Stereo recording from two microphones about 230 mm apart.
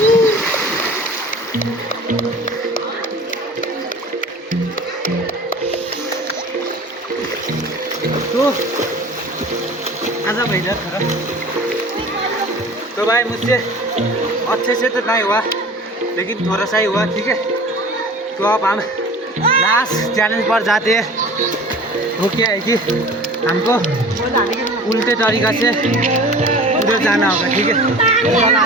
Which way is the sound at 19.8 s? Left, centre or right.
Centre.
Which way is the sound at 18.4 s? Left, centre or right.
Centre.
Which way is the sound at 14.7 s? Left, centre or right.
Centre.